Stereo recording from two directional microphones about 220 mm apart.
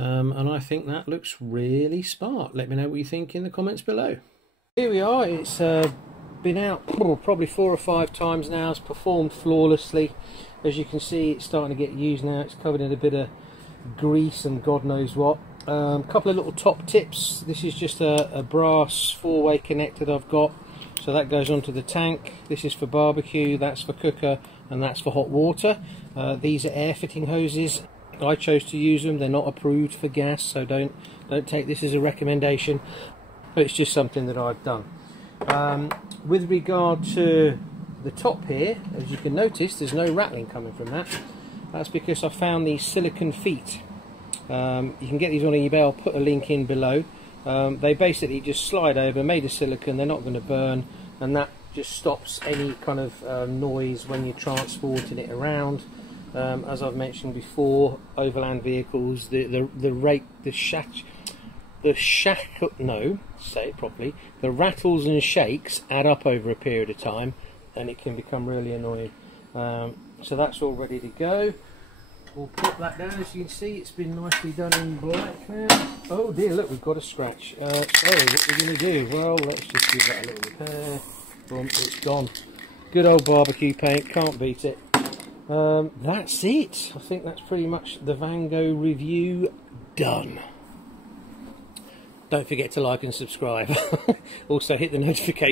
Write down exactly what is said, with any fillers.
Um, and I think that looks really smart. Let me know what you think in the comments below. Here we are. It's uh, been out oh, probably four or five times now. It's performed flawlessly. As you can see, it's starting to get used now. It's covered in a bit of grease and God knows what. A um, couple of little top tips. This is just a, a brass four-way connector that I've got. So that goes onto the tank. This is for barbecue, that's for cooker, and that's for hot water. Uh, these are air fitting hoses. I chose to use them. They're not approved for gas, so don't don't take this as a recommendation, but it's just something that I've done. Um, with regard to the top here, as you can notice, there's no rattling coming from that. That's because I found these silicone feet. Um, you can get these on eBay. I'll put a link in below. Um, they basically just slide over, made of silicone. They're not going to burn, and that just stops any kind of uh, noise when you're transporting it around. Um, as I've mentioned before, overland vehicles, the the the rate, the shack, the shack, no, say it properly. The rattles and shakes add up over a period of time, and it can become really annoying. Um, so that's all ready to go. We'll put that down. As you can see, it's been nicely done in black now. Oh dear, look, we've got a scratch. Uh, sorry, what we're going to do? Well, let's just give that a little repair. Boom, it's gone. Good old barbecue paint, can't beat it. Um, that's it. I think that's pretty much the Vango review done. Don't forget to like and subscribe. Also hit the notification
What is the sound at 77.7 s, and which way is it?
Speech, 10° left (ahead or behind).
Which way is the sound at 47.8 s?
30° left (ahead or behind).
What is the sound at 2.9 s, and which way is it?
Speech, 10° right (ahead or behind).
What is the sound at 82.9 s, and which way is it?
Speech, 40° left (ahead or behind).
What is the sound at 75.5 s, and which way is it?
Speech, 10° right (ahead or behind).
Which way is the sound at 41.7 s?
25° left (ahead or behind).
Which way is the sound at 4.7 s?
25° left (ahead or behind).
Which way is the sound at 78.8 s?
30° left (ahead or behind).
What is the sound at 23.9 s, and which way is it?
Speech, 30° left (ahead or behind).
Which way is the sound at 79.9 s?
10° left (ahead or behind).